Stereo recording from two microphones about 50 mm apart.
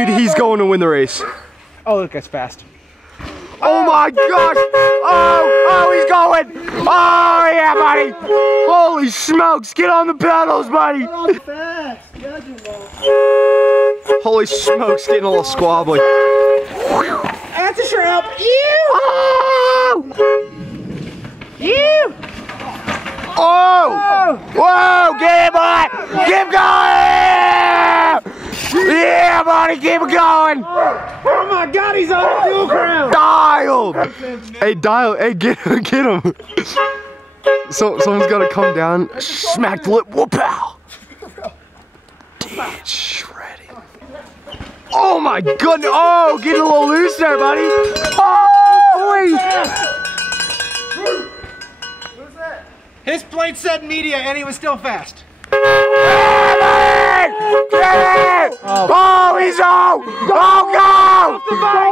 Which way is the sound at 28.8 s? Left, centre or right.
Centre.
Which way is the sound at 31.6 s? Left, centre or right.
Right.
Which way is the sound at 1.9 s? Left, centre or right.
Left.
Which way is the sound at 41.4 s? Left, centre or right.
Left.